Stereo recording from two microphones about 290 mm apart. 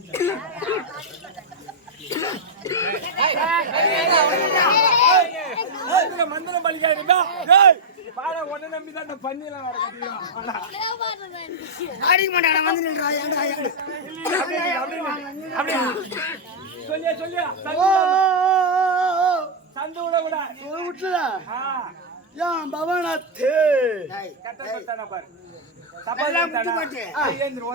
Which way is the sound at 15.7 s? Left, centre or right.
Centre.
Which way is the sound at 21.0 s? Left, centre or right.
Centre.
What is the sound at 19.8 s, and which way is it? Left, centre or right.
A man's voice, centre.